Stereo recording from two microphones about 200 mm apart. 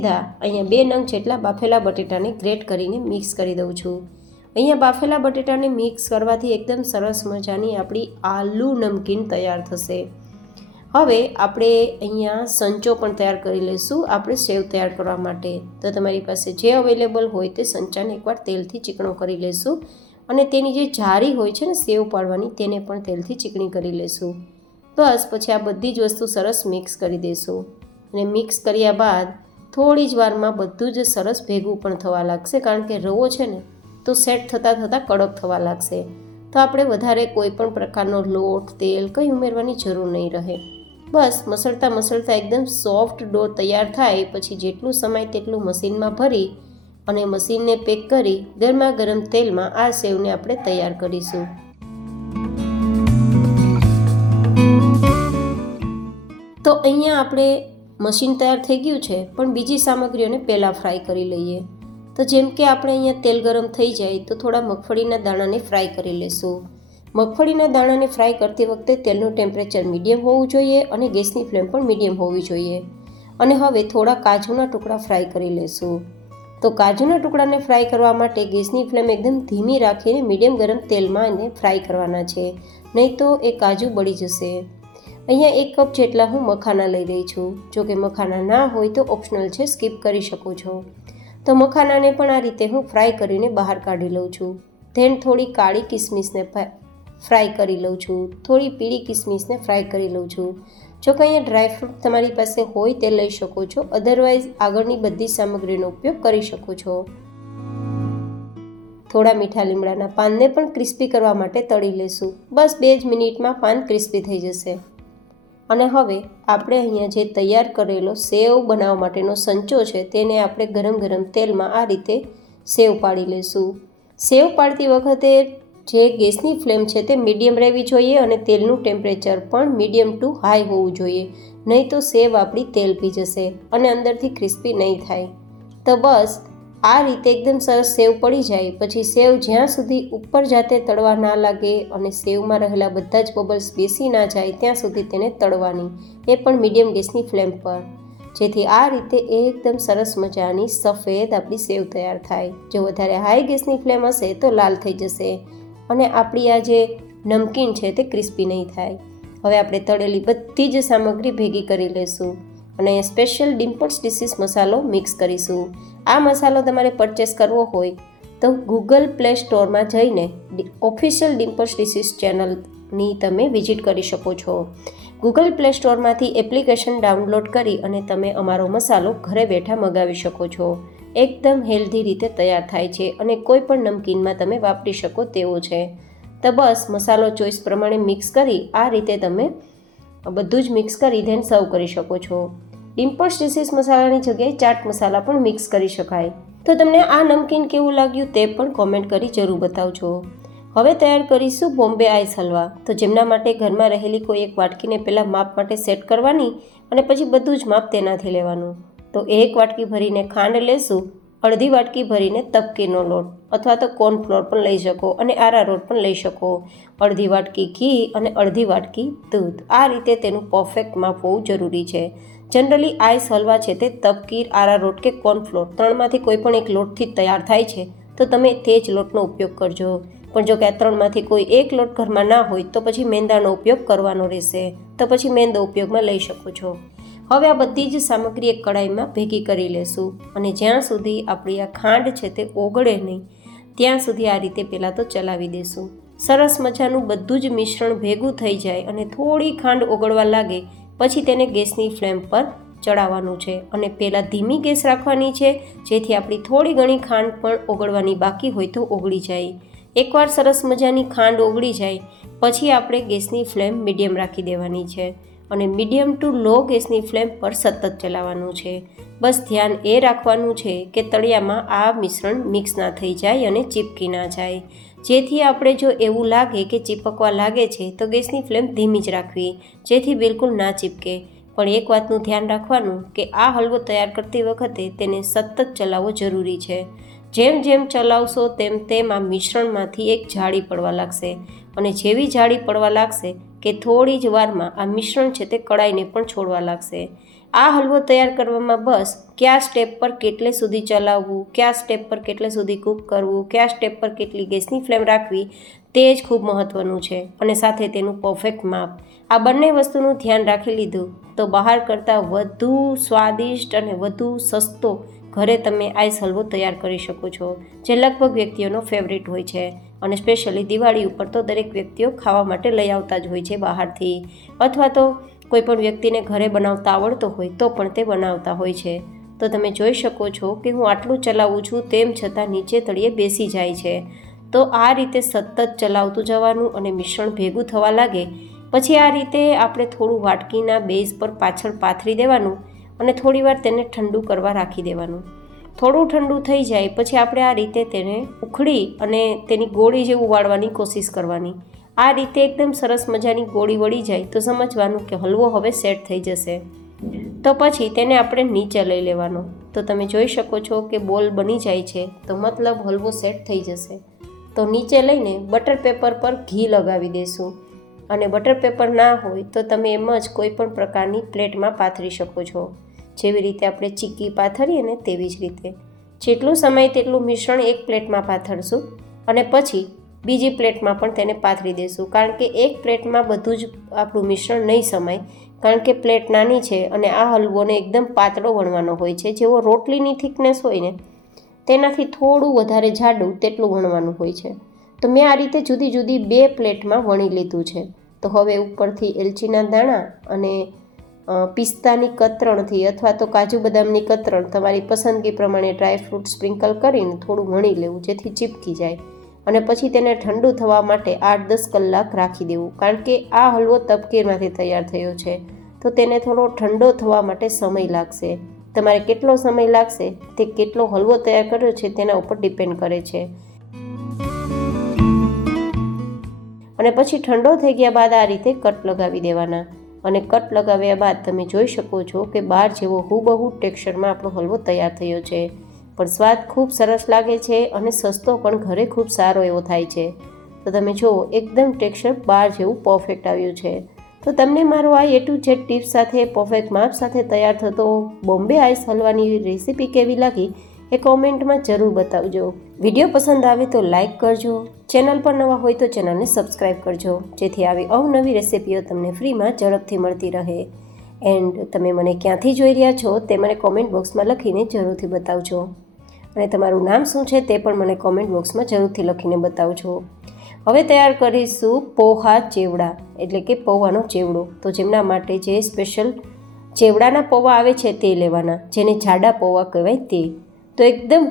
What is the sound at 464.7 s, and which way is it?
A woman's voice, 70° left (ahead or behind).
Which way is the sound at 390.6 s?
55° left (ahead or behind).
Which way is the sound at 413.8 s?
10° left (ahead or behind).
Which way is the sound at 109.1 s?
15° left (ahead or behind).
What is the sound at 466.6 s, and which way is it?
A woman's voice, 55° left (ahead or behind).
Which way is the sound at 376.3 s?
70° left (ahead or behind).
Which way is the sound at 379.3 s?
65° left (ahead or behind).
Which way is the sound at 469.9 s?
50° left (ahead or behind).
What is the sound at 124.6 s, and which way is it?
A woman's voice, 15° left (ahead or behind).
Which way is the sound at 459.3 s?
60° left (ahead or behind).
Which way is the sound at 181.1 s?
30° right (ahead or behind).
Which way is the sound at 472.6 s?
55° left (ahead or behind).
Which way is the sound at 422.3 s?
55° left (ahead or behind).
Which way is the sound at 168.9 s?
15° left (ahead or behind).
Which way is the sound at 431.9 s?
60° left (ahead or behind).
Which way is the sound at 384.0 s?
70° left (ahead or behind).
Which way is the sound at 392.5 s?
20° left (ahead or behind).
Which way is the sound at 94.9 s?
15° left (ahead or behind).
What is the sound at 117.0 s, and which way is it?
A woman's voice, 20° left (ahead or behind).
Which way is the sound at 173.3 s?
30° right (ahead or behind).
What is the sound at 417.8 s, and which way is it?
A woman's voice, 10° left (ahead or behind).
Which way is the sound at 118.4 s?
65° left (ahead or behind).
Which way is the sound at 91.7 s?
20° left (ahead or behind).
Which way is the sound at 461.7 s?
55° left (ahead or behind).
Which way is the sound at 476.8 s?
55° left (ahead or behind).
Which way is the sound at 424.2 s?
Centre (ahead or behind).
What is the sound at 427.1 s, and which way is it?
Speech, 60° left (ahead or behind).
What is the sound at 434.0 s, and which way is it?
Speech, 55° left (ahead or behind).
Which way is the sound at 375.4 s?
60° left (ahead or behind).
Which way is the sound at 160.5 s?
15° left (ahead or behind).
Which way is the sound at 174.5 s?
55° left (ahead or behind).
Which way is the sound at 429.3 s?
60° left (ahead or behind).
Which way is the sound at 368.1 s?
65° left (ahead or behind).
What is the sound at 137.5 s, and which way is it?
A woman's voice, 15° left (ahead or behind).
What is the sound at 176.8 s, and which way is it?
A woman's voice, 65° left (ahead or behind).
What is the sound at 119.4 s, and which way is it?
A woman's voice, 15° left (ahead or behind).